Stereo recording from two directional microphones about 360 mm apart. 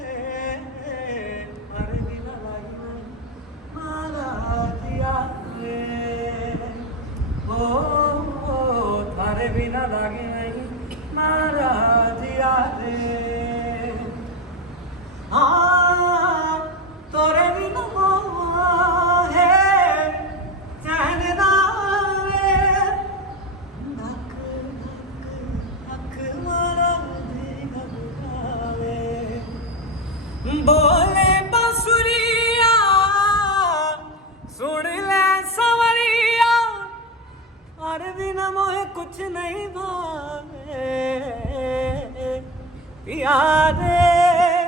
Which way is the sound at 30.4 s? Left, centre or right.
Centre.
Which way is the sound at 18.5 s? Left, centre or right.
Centre.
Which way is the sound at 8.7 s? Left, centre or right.
Right.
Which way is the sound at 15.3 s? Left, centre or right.
Centre.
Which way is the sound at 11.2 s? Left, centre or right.
Right.